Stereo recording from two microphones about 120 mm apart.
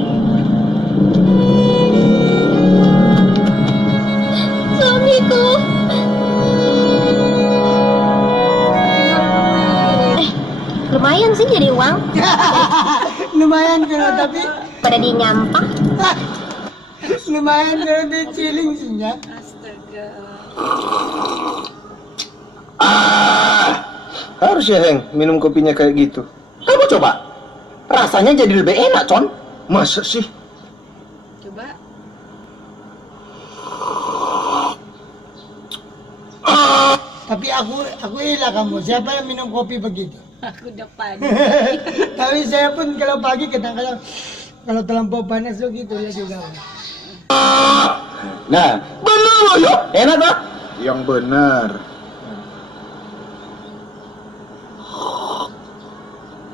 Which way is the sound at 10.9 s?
35° left (ahead or behind).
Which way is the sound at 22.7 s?
40° left (ahead or behind).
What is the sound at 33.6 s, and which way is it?
Snoring, 35° left (ahead or behind).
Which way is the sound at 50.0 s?
40° left (ahead or behind).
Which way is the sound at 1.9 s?
40° left (ahead or behind).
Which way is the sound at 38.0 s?
15° right (ahead or behind).